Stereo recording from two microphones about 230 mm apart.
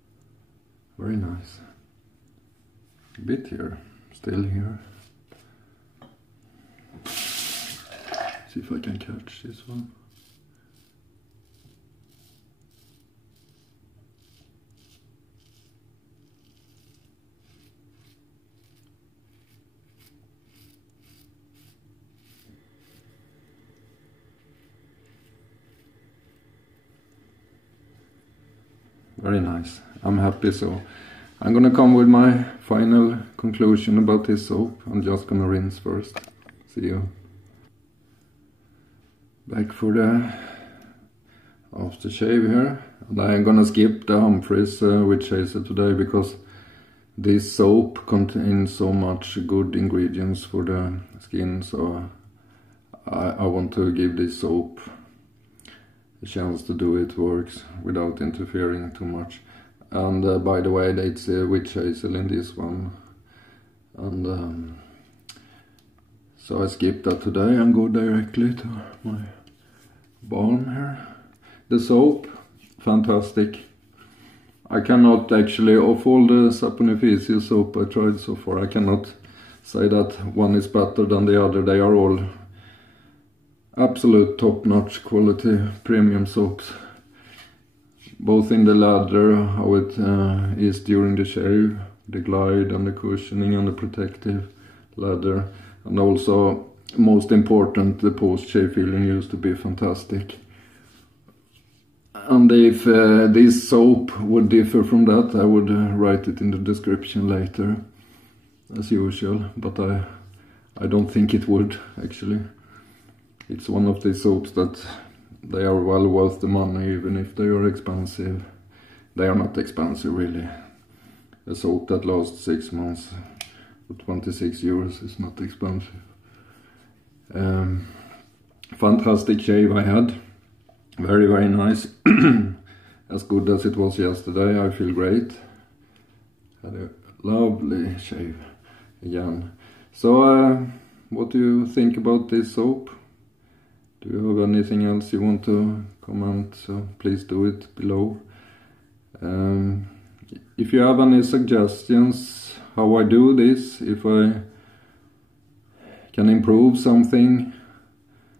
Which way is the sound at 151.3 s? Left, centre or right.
Right.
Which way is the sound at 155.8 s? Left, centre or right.
Right.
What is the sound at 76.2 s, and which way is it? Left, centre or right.
Speech, right.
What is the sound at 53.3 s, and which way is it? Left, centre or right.
Speech, right.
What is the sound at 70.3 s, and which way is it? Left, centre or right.
Speech, right.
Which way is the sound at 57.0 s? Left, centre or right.
Centre.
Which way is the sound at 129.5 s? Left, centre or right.
Right.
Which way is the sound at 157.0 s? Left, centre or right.
Right.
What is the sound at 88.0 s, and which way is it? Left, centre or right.
Speech, right.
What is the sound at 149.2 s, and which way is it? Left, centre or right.
Speech, right.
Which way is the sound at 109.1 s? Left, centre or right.
Centre.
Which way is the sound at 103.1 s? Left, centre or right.
Right.